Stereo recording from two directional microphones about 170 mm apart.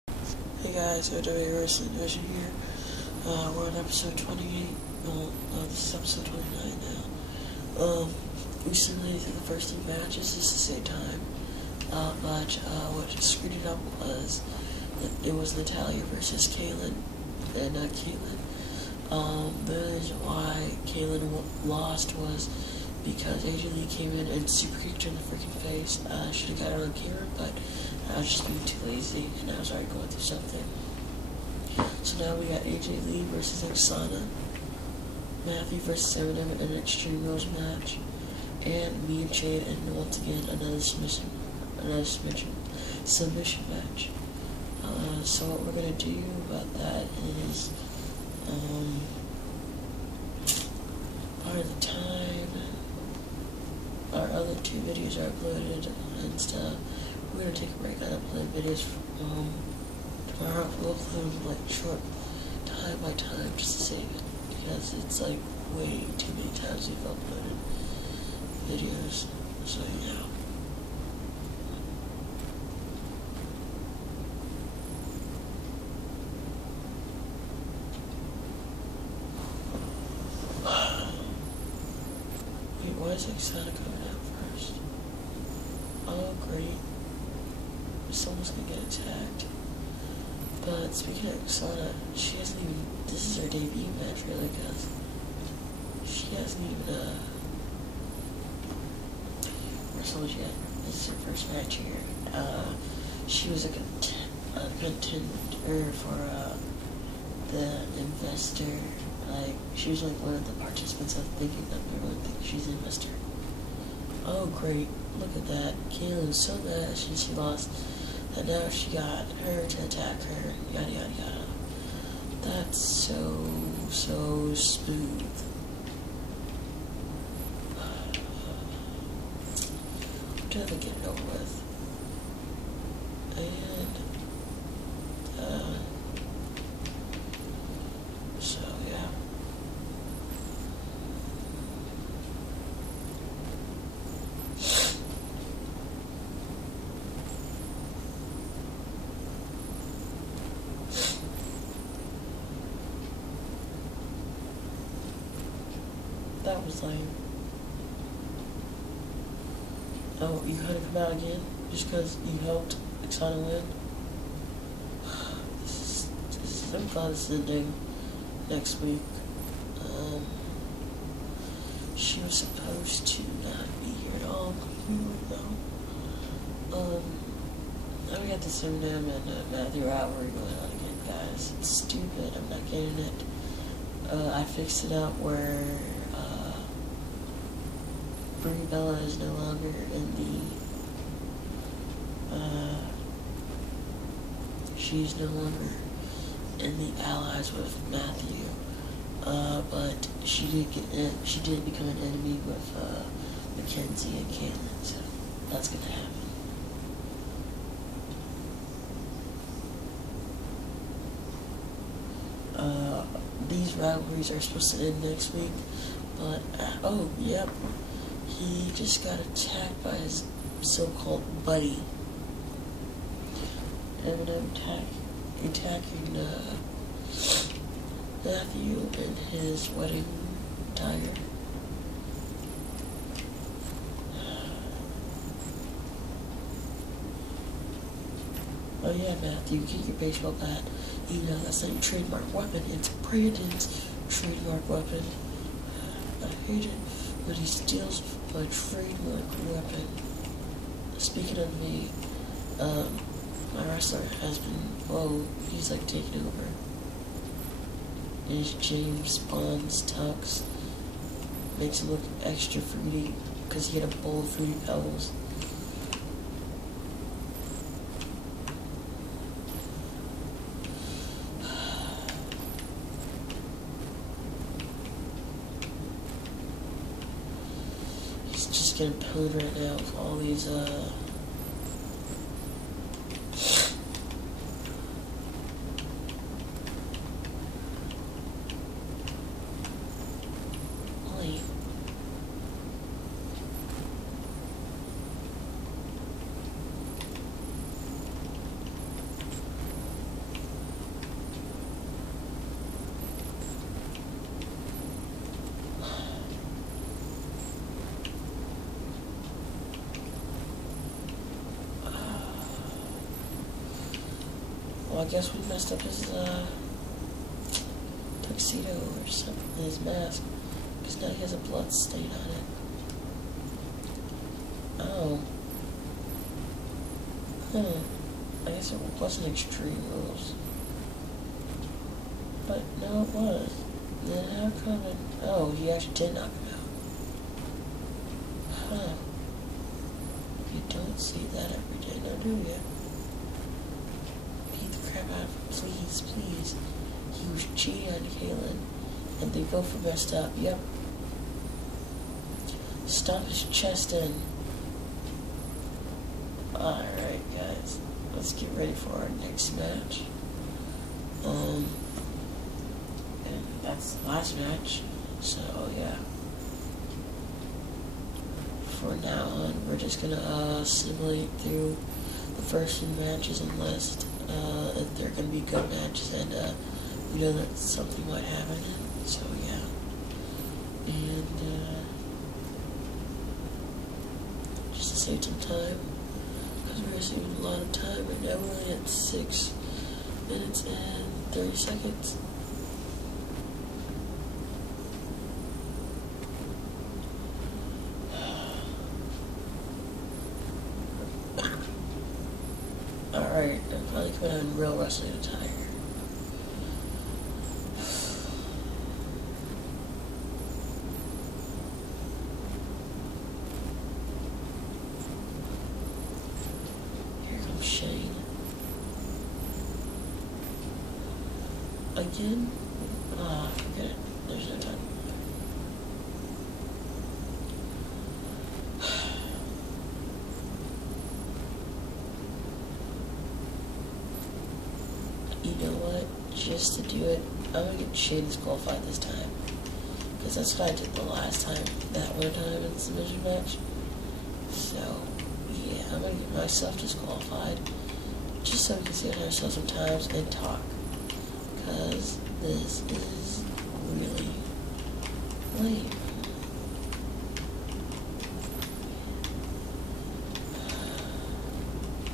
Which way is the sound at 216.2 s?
35° right (ahead or behind).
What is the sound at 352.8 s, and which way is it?
A woman's voice, 35° right (ahead or behind).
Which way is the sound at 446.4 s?
35° right (ahead or behind).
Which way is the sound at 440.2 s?
35° right (ahead or behind).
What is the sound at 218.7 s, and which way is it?
A man's voice, 35° right (ahead or behind).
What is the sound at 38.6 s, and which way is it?
Speech, 30° right (ahead or behind).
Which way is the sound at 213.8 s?
35° right (ahead or behind).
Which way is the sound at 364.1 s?
30° right (ahead or behind).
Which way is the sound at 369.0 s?
35° right (ahead or behind).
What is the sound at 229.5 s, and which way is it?
Speech, 30° right (ahead or behind).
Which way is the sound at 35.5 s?
35° right (ahead or behind).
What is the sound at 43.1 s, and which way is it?
Speech, 35° right (ahead or behind).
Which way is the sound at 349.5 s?
30° right (ahead or behind).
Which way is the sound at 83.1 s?
35° right (ahead or behind).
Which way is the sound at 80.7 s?
35° right (ahead or behind).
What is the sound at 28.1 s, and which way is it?
Speech, 35° right (ahead or behind).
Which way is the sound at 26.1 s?
35° right (ahead or behind).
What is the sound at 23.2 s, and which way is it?
Speech, 30° right (ahead or behind).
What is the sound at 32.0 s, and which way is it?
Speech, 35° right (ahead or behind).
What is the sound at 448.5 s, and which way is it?
Speech, 35° right (ahead or behind).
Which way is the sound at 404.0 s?
30° right (ahead or behind).